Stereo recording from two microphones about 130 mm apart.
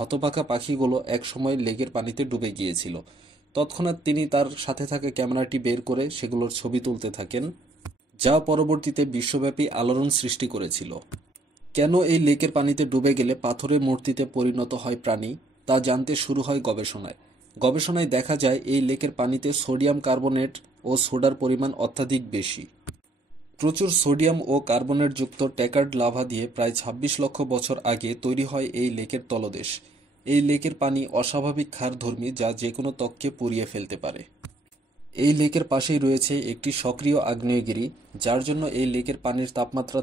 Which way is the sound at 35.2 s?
40° right (ahead or behind).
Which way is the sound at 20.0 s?
50° right (ahead or behind).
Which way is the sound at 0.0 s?
40° right (ahead or behind).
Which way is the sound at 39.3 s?
35° right (ahead or behind).